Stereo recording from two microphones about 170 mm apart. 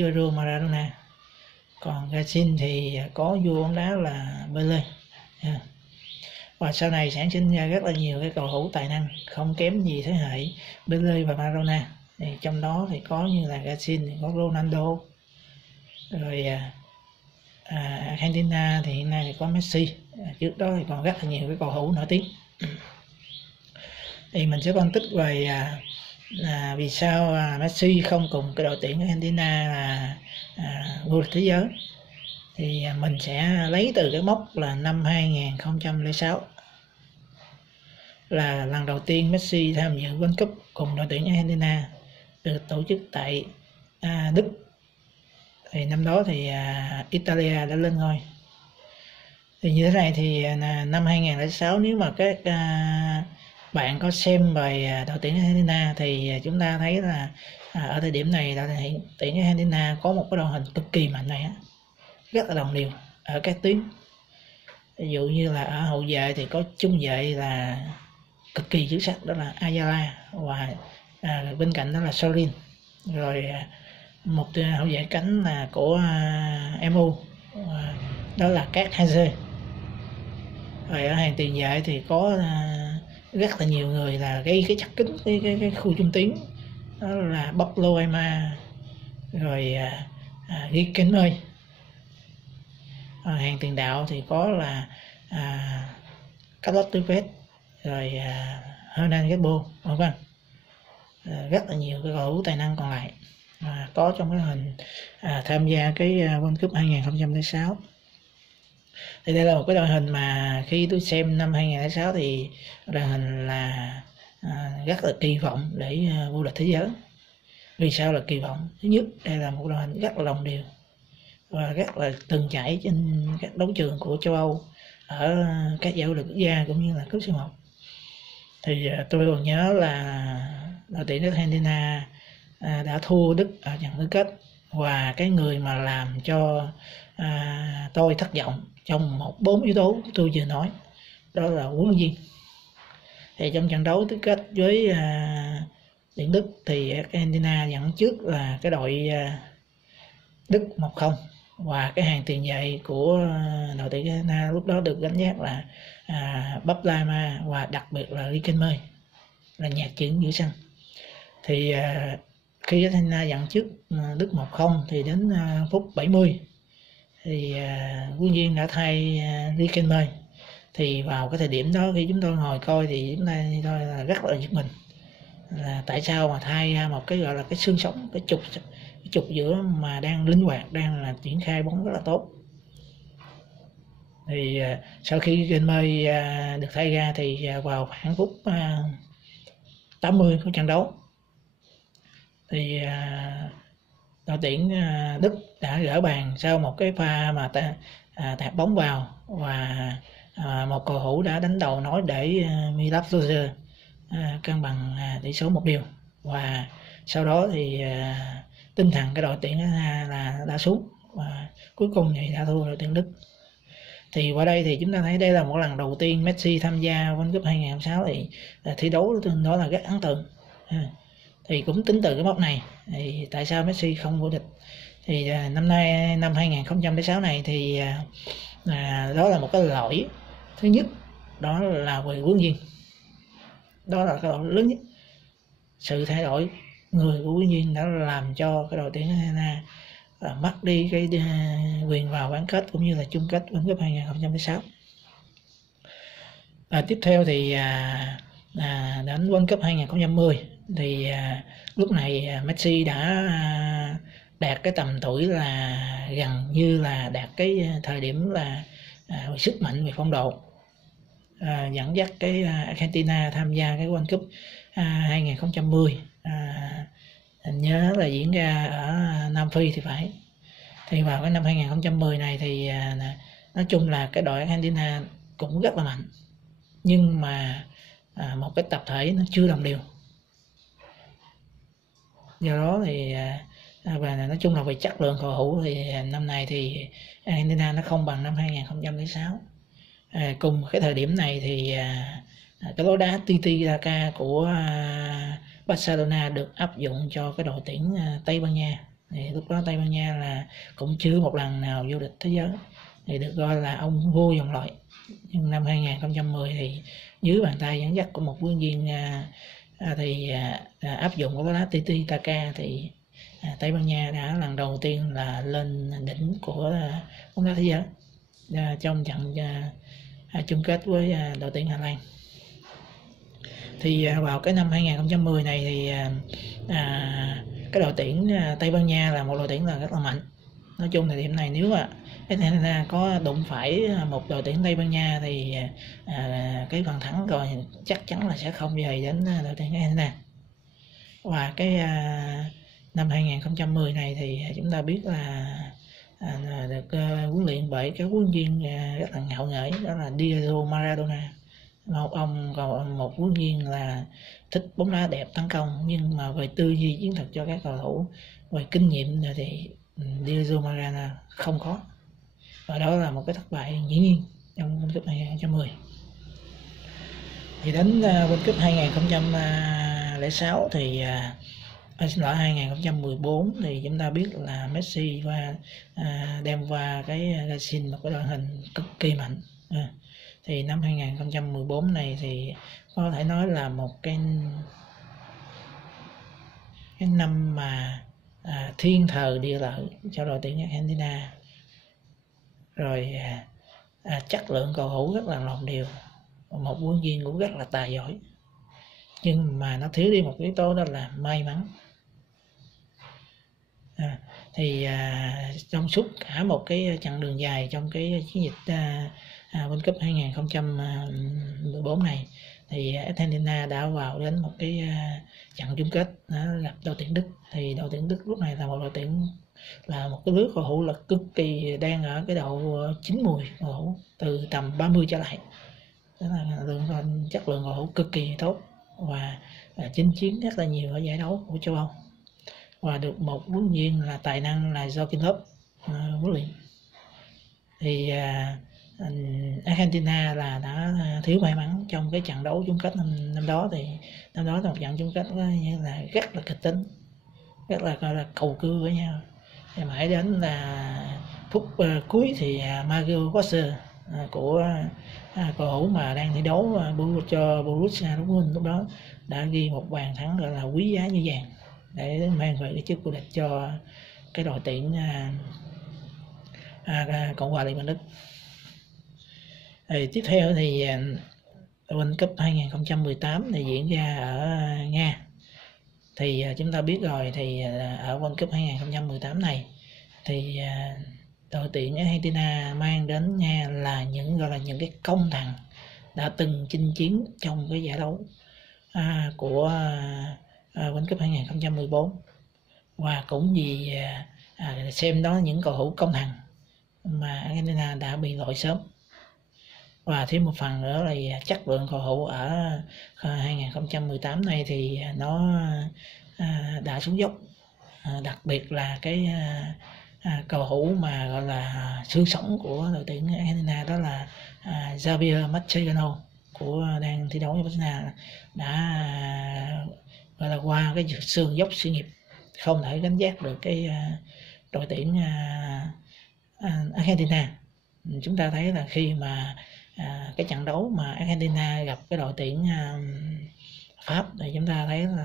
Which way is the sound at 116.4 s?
10° right (ahead or behind).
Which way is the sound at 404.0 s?
10° right (ahead or behind).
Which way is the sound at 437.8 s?
10° right (ahead or behind).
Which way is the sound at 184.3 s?
10° right (ahead or behind).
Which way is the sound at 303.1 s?
10° right (ahead or behind).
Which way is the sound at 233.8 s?
10° right (ahead or behind).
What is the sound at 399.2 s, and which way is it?
Speech, 10° right (ahead or behind).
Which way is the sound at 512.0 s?
5° right (ahead or behind).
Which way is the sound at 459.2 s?
10° right (ahead or behind).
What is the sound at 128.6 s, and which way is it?
Speech, 10° right (ahead or behind).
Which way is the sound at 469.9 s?
10° right (ahead or behind).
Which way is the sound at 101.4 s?
15° right (ahead or behind).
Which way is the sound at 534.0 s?
5° right (ahead or behind).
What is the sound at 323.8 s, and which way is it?
Speech, 15° right (ahead or behind).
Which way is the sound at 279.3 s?
10° right (ahead or behind).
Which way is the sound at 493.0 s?
10° right (ahead or behind).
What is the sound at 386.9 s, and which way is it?
Speech, 15° right (ahead or behind).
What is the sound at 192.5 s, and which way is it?
Speech, 10° right (ahead or behind).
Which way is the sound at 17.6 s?
10° right (ahead or behind).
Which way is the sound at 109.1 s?
10° right (ahead or behind).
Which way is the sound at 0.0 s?
10° right (ahead or behind).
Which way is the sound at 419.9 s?
10° right (ahead or behind).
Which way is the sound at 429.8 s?
5° right (ahead or behind).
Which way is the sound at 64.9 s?
10° right (ahead or behind).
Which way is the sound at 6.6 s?
10° right (ahead or behind).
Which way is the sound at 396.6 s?
10° right (ahead or behind).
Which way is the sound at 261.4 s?
10° right (ahead or behind).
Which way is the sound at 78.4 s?
10° right (ahead or behind).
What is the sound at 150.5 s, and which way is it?
Speech, 10° right (ahead or behind).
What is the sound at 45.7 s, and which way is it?
Speech, 10° right (ahead or behind).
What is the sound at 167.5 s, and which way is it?
Speech, 10° right (ahead or behind).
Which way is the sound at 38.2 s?
10° right (ahead or behind).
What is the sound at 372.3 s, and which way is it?
Speech, 10° right (ahead or behind).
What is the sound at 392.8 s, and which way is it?
Speech, 10° right (ahead or behind).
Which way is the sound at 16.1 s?
10° right (ahead or behind).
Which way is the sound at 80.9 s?
10° right (ahead or behind).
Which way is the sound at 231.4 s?
10° right (ahead or behind).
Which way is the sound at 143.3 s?
5° right (ahead or behind).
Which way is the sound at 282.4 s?
10° right (ahead or behind).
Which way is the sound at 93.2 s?
10° right (ahead or behind).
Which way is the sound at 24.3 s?
10° right (ahead or behind).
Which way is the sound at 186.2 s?
10° right (ahead or behind).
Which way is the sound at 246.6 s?
10° right (ahead or behind).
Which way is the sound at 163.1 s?
10° right (ahead or behind).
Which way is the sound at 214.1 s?
10° right (ahead or behind).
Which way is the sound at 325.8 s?
10° right (ahead or behind).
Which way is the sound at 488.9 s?
10° right (ahead or behind).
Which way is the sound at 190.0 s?
10° right (ahead or behind).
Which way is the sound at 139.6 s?
5° right (ahead or behind).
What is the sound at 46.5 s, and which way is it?
Speech, 10° right (ahead or behind).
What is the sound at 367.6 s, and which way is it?
Speech, 20° right (ahead or behind).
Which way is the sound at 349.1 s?
15° right (ahead or behind).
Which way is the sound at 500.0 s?
10° right (ahead or behind).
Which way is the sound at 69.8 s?
10° right (ahead or behind).